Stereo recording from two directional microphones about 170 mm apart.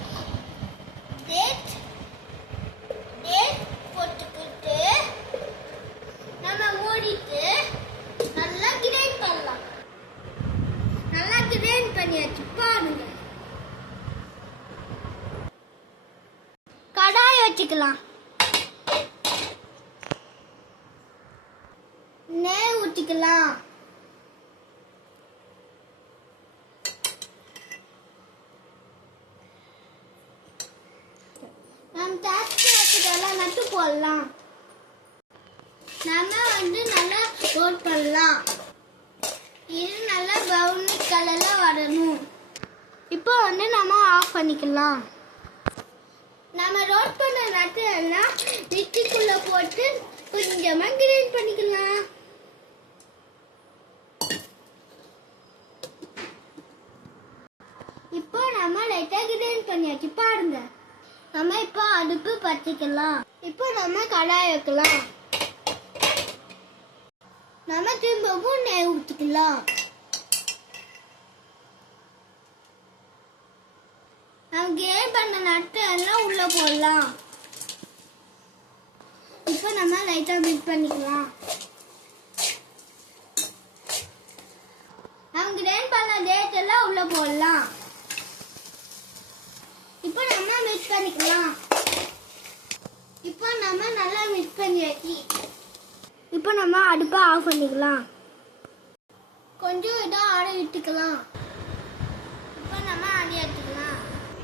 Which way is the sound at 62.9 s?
20° right (ahead or behind).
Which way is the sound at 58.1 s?
35° right (ahead or behind).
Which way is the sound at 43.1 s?
10° left (ahead or behind).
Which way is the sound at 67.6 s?
40° right (ahead or behind).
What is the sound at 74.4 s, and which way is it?
A child's voice, 45° right (ahead or behind).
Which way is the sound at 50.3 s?
50° right (ahead or behind).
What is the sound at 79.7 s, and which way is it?
A child's voice, 45° right (ahead or behind).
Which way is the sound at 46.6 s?
40° right (ahead or behind).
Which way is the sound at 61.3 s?
20° right (ahead or behind).